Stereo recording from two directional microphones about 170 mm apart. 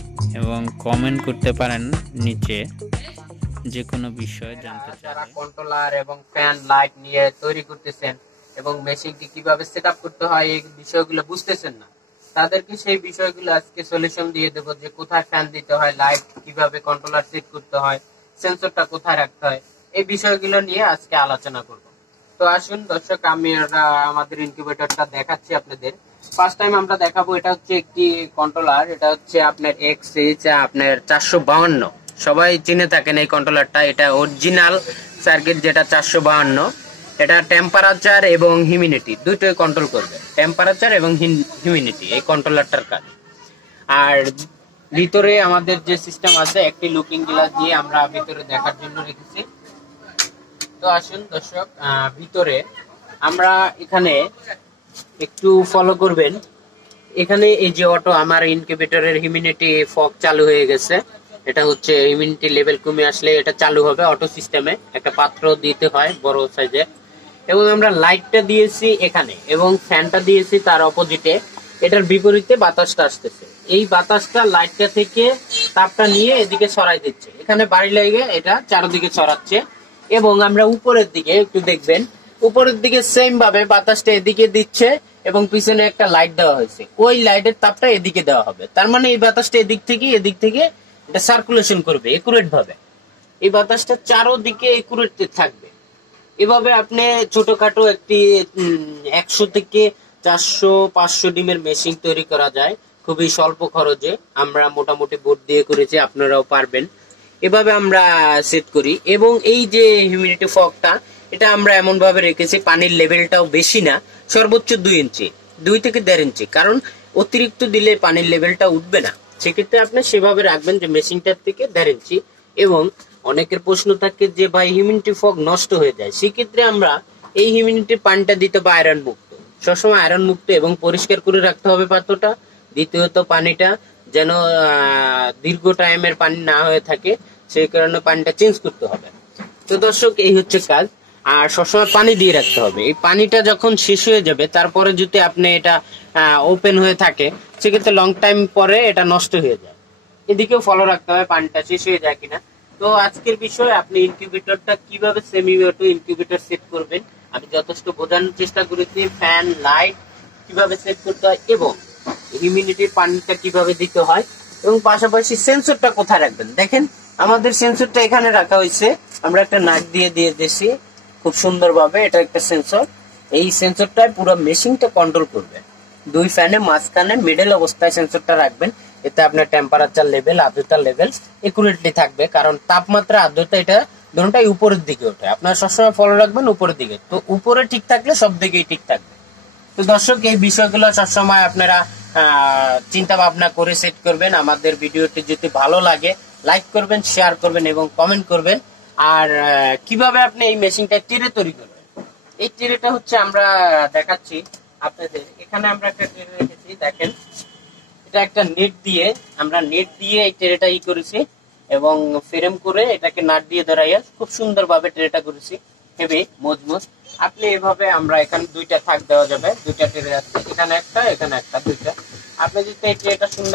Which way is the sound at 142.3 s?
65° left (ahead or behind).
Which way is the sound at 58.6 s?
80° left.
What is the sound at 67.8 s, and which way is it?
Speech, 15° left (ahead or behind).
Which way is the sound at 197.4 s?
15° left (ahead or behind).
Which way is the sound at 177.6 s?
55° left (ahead or behind).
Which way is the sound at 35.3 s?
80° left.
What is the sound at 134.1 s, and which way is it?
Speech, 65° left (ahead or behind).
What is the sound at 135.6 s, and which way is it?
Speech, 70° left (ahead or behind).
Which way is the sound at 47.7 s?
20° left (ahead or behind).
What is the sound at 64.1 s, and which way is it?
Speech, 60° left (ahead or behind).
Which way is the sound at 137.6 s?
65° left (ahead or behind).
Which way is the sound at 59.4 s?
75° left (ahead or behind).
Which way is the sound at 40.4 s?
60° left (ahead or behind).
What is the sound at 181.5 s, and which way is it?
Speech, 55° left (ahead or behind).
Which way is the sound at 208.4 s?
15° left (ahead or behind).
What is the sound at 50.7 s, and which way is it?
Speech, 20° left (ahead or behind).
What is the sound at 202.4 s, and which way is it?
Speech, 15° left (ahead or behind).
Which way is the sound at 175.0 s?
15° left (ahead or behind).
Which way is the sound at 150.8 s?
20° left (ahead or behind).